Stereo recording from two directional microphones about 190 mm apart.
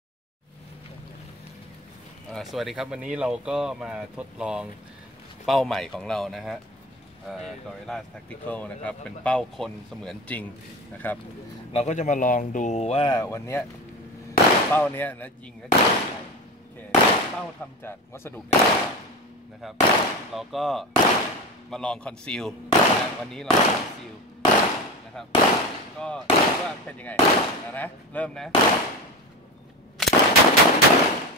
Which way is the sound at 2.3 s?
Centre (ahead or behind).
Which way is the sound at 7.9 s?
Centre (ahead or behind).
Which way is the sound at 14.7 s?
10° left (ahead or behind).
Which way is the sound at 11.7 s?
35° left (ahead or behind).